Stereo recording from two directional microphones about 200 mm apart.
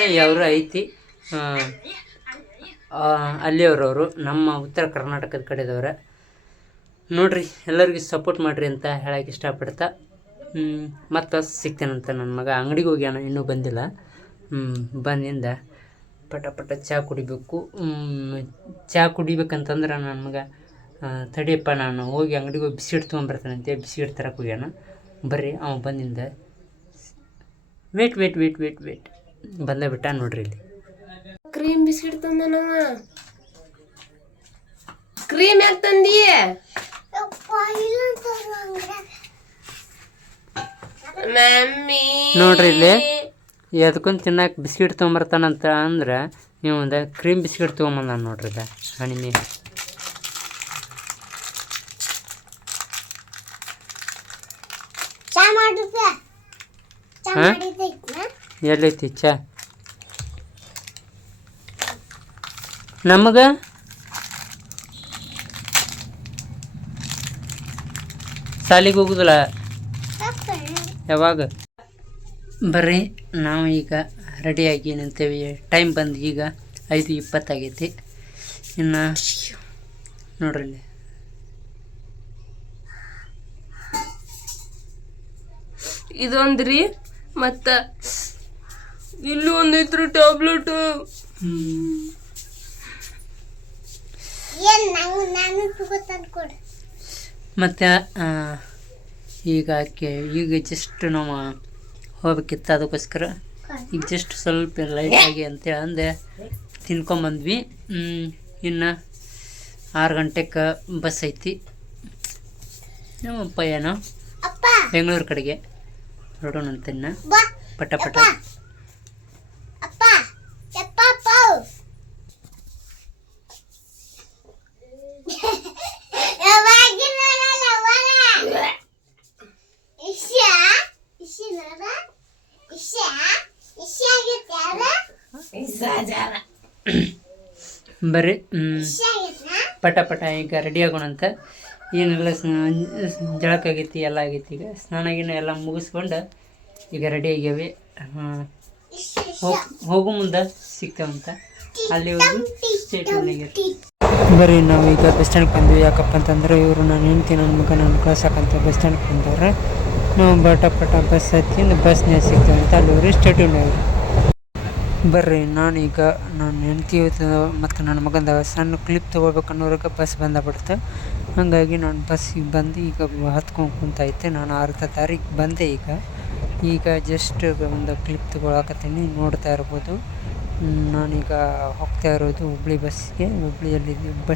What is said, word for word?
ಅವರು ಐತಿ ಅಲ್ಲಿಯವರವರು ನಮ್ಮ ಉತ್ತರ ಕರ್ನಾಟಕದ ಕಡೆದವ್ರ ನೋಡಿರಿ. ಎಲ್ಲರಿಗೂ ಸಪೋರ್ಟ್ ಮಾಡಿರಿ ಅಂತ ಹೇಳೋಕೆ ಇಷ್ಟಪಡ್ತಾ ಮತ್ತು ಸಿಗ್ತೇನಂತ. ನನ್ನ ಮಗ ಅಂಗಡಿಗೆ ಹೋಗ್ಯಾನ, ಇನ್ನೂ ಬಂದಿಲ್ಲ. ಬಂದಿಂದ ಪಟ ಪಟ ಚಹಾ ಕುಡಿಬೇಕು. ಚಹಾ ಕುಡಿಬೇಕಂತಂದ್ರೆ ನನ್ನ ಮಗ ತಡಿಯಪ್ಪ ನಾನು ಹೋಗಿ ಅಂಗಡಿಗೆ ಹೋಗಿ ಬಿಸ್ಕಿಟ್ ತೊಗೊಂಬರ್ತಾನಂತೆ. ಬಿಸ್ಕಿಟ್ ತರಕ್ಕೆ ಹೋಗ್ಯಾನ. ಬರ್ರಿ ಅವ ಬಂದಿಂದ wait wait wait wait wait ಬಂದ ಬಿಟ್ಟ ನೋಡ್ರಿ. ಇಲ್ಲಿ ಕ್ರೀಮ್ ಬಿಸ್ಕಿಟ್ ತಂದನವ. ಕ್ರೀಮ್ ಯಾಕೆ ತಂದಿಯ? ನೋಡ್ರಿ ಇಲ್ಲಿ ಎದ್ಕೊಂಡು ತಿನ್ನಕ್ಕೆ ಬಿಸ್ಕಿಟ್ ತೊಗೊಂಬರ್ತಾನಂತ ಅಂದ್ರೆ ನೀವು ಒಂದು ಕ್ರೀಮ್ ಬಿಸ್ಕಿಟ್ ತೊಗೊಂಬಂದ ನೋಡ್ರಿ. ಇಲ್ಲ ಹಣಿಮೆ ಎಲ್ಲೈತಿ ಚಾ ನಮಗ? ಸಾಲಿಗೆ ಹೋಗುದಿಲ್ಲ ಯಾವಾಗ? ಬರ್ರಿ ನಾವು ಈಗ ರೆಡಿಯಾಗಿ ನಿಂತೇವೆ. ಟೈಮ್ ಬಂದು ಈಗ ಐದು ಇಪ್ಪತ್ತಾಗೈತಿ. ಇನ್ನು ನೋಡ್ರಿ ಇಲ್ಲಿ ಇದೊಂದ್ರಿ ಮತ್ತು ಇಲ್ಲಿ ಒಂದೈತ್ರಿ ಟ್ಯಾಬ್ಲೆಟ್. ಮತ್ತು ಈಗ ಈಗ ಜಸ್ಟ್ ನಾವು ಹೋಗ್ಬೇಕಿತ್ತು, ಅದಕ್ಕೋಸ್ಕರ ಈಗ ಜಸ್ಟ್ ಸ್ವಲ್ಪ ಲೈಟಾಗಿ ಅಂತೇಳಿ ಅಂದೆ ತಿನ್ಕೊಂಬಂದ್ವಿ. ಇನ್ನು ಆರು ಗಂಟೆಗೆ ಬಸ್ ಐತಿ ನಮ್ಮಪ್ಪ ಏನೋ ಬೆಂಗಳೂರು ಕಡೆಗೆ ಹೊರಡೋಣಂತ. ಇನ್ನು ಪಟ ಪಟ ಬರ್ರಿ ಪಟ ಪಟ ಈಗ ರೆಡಿ ಆಗೋಣಂತ. ಏನೆಲ್ಲ ಜಳಕಾಗೈತಿ ಎಲ್ಲ ಆಗೈತಿ. ಈಗ ಸ್ನಾನಾಗಿನ ಎಲ್ಲ ಮುಗಿಸ್ಕೊಂಡು ಈಗ ರೆಡಿ ಆಗ್ಯಾವೆ. ಹೋಗೋ ಮುಂದೆ ಸಿಗ್ತೇವಂತ ಅಲ್ಲಿ ಹೋಗಿ ಸ್ಟೇಟ್ಗೆ. ಬರ್ರಿ ನಾವು ಈಗ ಬಸ್ ಸ್ಟ್ಯಾಂಡ್ಗೆ ಬಂದ್ವಿ. ಯಾಕಪ್ಪ ಅಂತಂದ್ರೆ ಇವರು ನಾನು ಹೆಂಡ್ತಿ ನನ್ನ ಮಗ ನಾನು ಕಳ್ಸಕ್ಕಂತ ಬಸ್ ಸ್ಟ್ಯಾಂಡ್ಗೆ ಬಂದವ್ರೆ. ನಾವು ಪಟ ಪಟ ಬಸ್ ಹತ್ತಿಂದ ಬಸ್ನೇ ಸಿಗ್ತೇವಂತ ಅಲ್ಲಿ ಹೋಗಿ ಸ್ಟೇಟ್ಯೂನವ್ರು. ಬರ್ರಿ ನಾನೀಗ ನನ್ನ ಹೆಂಡ್ತಿ ಮತ್ತು ನನ್ನ ಮಗಂದ ಸಣ್ಣ ಕ್ಲಿಪ್ ತೊಗೋಬೇಕು ಅನ್ನೋರಿಗೆ ಬಸ್ ಬಂದಾಗ್ಬಿಡ್ತು. ಹಾಗಾಗಿ ನಾನು ಬಸ್ಸಿಗೆ ಬಂದು ಈಗ ಹತ್ಕೊಂಡು ಕುಂತೈತೆ. ನಾನು ಆರನೇ ತಾರೀಕು ಬಂದೆ. ಈಗ ಈಗ ಜಸ್ಟ್ ಒಂದು ಕ್ಲಿಪ್ ತೊಗೊಳಕತ್ತೀನಿ, ನೋಡ್ತಾ ಇರ್ಬೋದು. ನಾನೀಗ ಹೋಗ್ತಾ ಇರೋದು ಹುಬ್ಳಿ ಬಸ್ಸಿಗೆ. ಹುಬ್ಳಿಯಲ್ಲಿ ಬಸ್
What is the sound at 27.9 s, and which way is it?
Speech, centre (ahead or behind).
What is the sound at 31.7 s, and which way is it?
Speech, 50° left (ahead or behind).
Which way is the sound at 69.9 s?
Centre (ahead or behind).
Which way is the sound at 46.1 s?
10° left (ahead or behind).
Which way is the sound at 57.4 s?
5° right (ahead or behind).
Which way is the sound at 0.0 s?
Centre (ahead or behind).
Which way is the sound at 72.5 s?
5° right (ahead or behind).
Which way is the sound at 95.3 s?
25° right (ahead or behind).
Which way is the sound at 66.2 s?
5° right (ahead or behind).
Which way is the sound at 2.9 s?
5° left (ahead or behind).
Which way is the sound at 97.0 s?
Centre (ahead or behind).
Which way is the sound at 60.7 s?
Centre (ahead or behind).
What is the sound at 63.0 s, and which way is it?
Speech, 10° left (ahead or behind).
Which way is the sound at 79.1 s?
25° right (ahead or behind).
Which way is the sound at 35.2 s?
55° left (ahead or behind).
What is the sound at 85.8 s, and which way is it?
A woman's voice, 20° right (ahead or behind).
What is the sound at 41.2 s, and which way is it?
Speech, 40° left (ahead or behind).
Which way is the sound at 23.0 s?
Centre (ahead or behind).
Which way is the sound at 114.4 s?
25° right (ahead or behind).